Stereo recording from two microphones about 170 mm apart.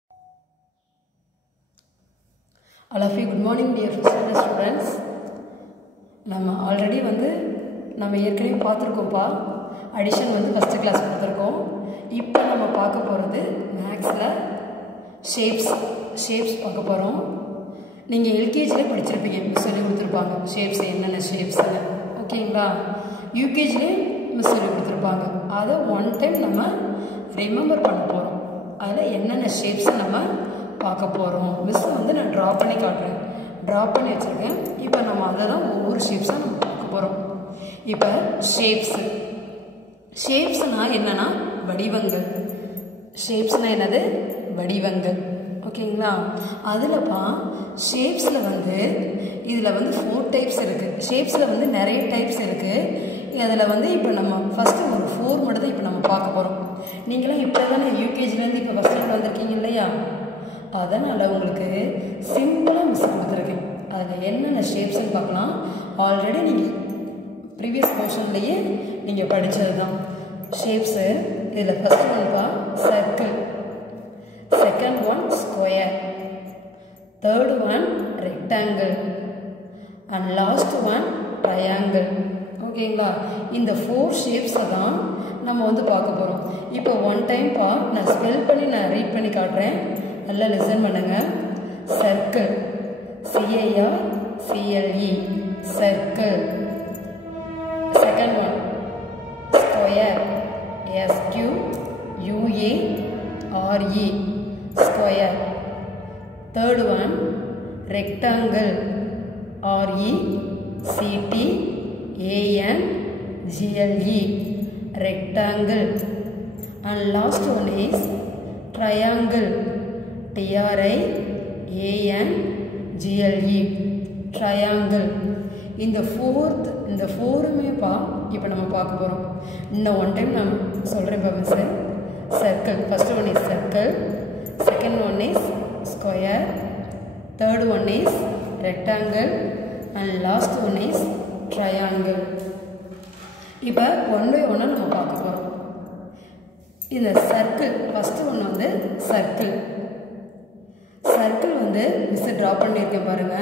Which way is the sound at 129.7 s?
45° left (ahead or behind).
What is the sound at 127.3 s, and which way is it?
A woman's voice, 40° left (ahead or behind).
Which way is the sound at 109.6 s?
45° left (ahead or behind).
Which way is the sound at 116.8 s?
40° left (ahead or behind).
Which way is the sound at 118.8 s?
45° left (ahead or behind).